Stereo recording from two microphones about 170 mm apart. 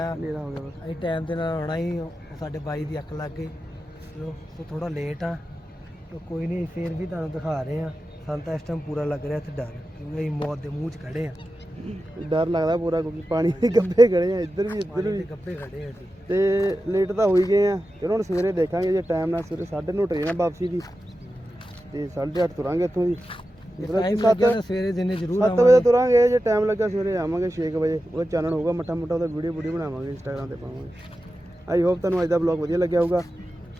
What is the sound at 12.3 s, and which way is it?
Speech, 30° right (ahead or behind).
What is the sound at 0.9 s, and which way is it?
Speech, 30° left (ahead or behind).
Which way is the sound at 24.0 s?
25° left (ahead or behind).